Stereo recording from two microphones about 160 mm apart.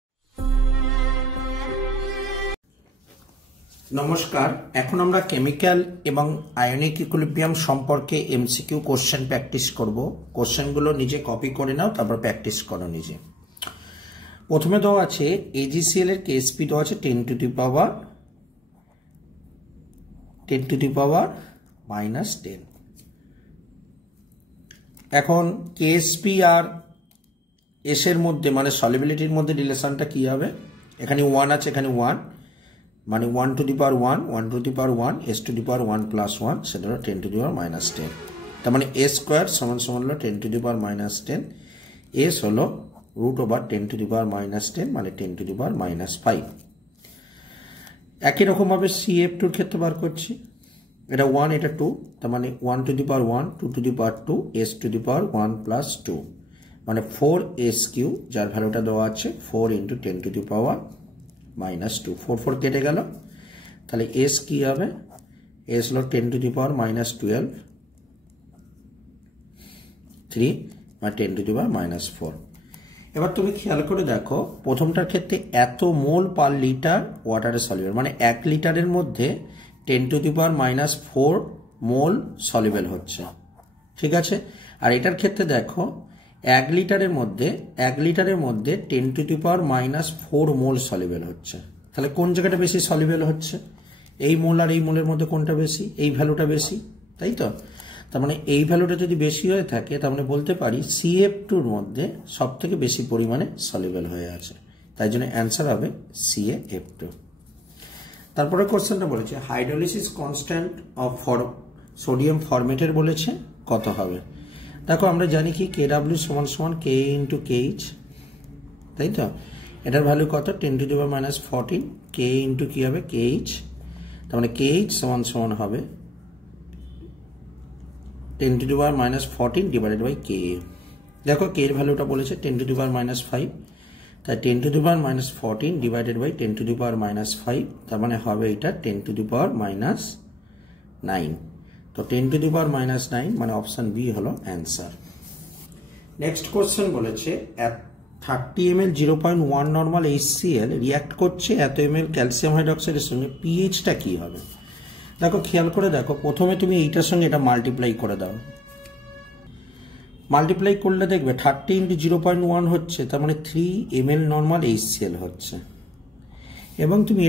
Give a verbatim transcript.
নমস্কার, এখন আমরা কেমিক্যাল এবং আয়নিক ইকুইলিব্রিয়াম সম্পর্কে এমসিকিউ কোশ্চেন প্র্যাকটিস করব। কোশ্চেনগুলো নিজে কপি করে নাও, তারপর প্র্যাকটিস করো নিজে। প্রথমে দেওয়া আছে এজিসিএল এর কেএসপি দেওয়া আছে ten to the power ten to the power minus ten. এখন কেএসপি আর এস এর মধ্যে মানে সলিবিলিটির মধ্যে রিলেশনটা কি হবে? এখানে ওয়ান আছে, এখানে ওয়ান, মানে one to the power one, one to the power one, S to the power one plus one, সেটা হলো ten to the power minus ten. তার মানে এ স্কোয়ার সমান সমান হলো ten to the power minus ten, S হলো root over ten to the power minus ten, মানে ten to the power minus five. একই রকমভাবে সি এফ টুর ক্ষেত্রে বার করছি, এটা ওয়ান, এটা টু, তার মানে one to the power one, two to the power two, S to the power one plus two, মানে ফোর এস কিউ, যার ভ্যালুটা দেওয়া আছে four into ten to the power minus two. Four four কেটে গেল, তাহলে এস কি হবে? এস হলো ten to the power minus twelve, three মানে ten to the power minus four. এবার তুমি খেয়াল করে দেখো, প্রথমটার ক্ষেত্রে এত মোল পার লিটার ওয়াটারের সলিউবল, মানে এক লিটারের মধ্যে ten to the power minus four mole soluble হচ্ছে, ঠিক আছে। আর এটার ক্ষেত্রে দেখো এক লিটারের মধ্যে এক লিটারের মধ্যে ten to the power minus four mole soluble হচ্ছে। তাহলে কোন জায়গাটা বেশি সলিউবল হচ্ছে? এই মোল আর এই মোলের মধ্যে কোনটা বেশি? এই ভ্যালুটা বেশি, তাই তো? তার মানে এই ভ্যালুটা যদি বেশি হয়ে থাকে, তার মানে বলতে পারি সি এফ টুর মধ্যে সব থেকে বেশি পরিমাণে সলিউবল হয়ে আছে, তাই জন্য অ্যান্সার হবে সি এফ টু। তারপরে কোশ্চেনটা বলেছে hydrolysis constant of for sodium ফরমেটের বলেছে কত হবে। দেখো আমরা জানি কি কে ডাব্লিউ সমান সমান কে ইন্টু কে এইচ, তাই তো? এটার ভ্যালু কত? Ten to the power minus fourteen, K into কি হবে? কে এইচ, তার মানে কে এইচ সমান সমান হবে ten to the power minus fourteen divided by কে। দেখো কে এর ভ্যালুটা বলেছে ten to the power minus five, তাই ten to the power minus fourteen divided by ten to the power minus five, তার মানে হবে এটা ten to the power minus nine. তো ten to the power minus nine মানে option B হলো answer. Next question বলেছে thirty M L zero point one normal H C L react করছে এত এম এল ক্যালসিয়াম হাইড্রোক্সাইডের সঙ্গে, পিএইচটা কি হবে? দেখো খেয়াল করে দেখো, প্রথমে তুমি এইটার সঙ্গে এটা মাল্টিপ্লাই করে দাও, মাল্টিপ্লাই করলে দেখবে thirty into zero point one হচ্ছে, তার মানে three M L normal H C L হচ্ছে, এবং তুমি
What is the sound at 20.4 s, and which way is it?
Speech, 30° left (ahead or behind).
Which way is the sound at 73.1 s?
15° left (ahead or behind).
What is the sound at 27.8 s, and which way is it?
A man's voice, 30° left (ahead or behind).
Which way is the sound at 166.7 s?
40° left (ahead or behind).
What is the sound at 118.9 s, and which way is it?
A man's voice, 35° left (ahead or behind).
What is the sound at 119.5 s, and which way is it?
Speech, 35° left (ahead or behind).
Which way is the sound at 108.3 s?
20° left (ahead or behind).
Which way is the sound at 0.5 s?
Centre (ahead or behind).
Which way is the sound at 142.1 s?
35° left (ahead or behind).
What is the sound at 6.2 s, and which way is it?
Speech, 20° left (ahead or behind).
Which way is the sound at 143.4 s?
25° left (ahead or behind).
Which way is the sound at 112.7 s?
40° left (ahead or behind).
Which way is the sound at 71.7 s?
35° left (ahead or behind).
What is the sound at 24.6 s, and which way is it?
Speech, 30° left (ahead or behind).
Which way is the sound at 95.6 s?
35° left (ahead or behind).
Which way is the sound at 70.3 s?
30° left (ahead or behind).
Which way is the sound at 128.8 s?
35° left (ahead or behind).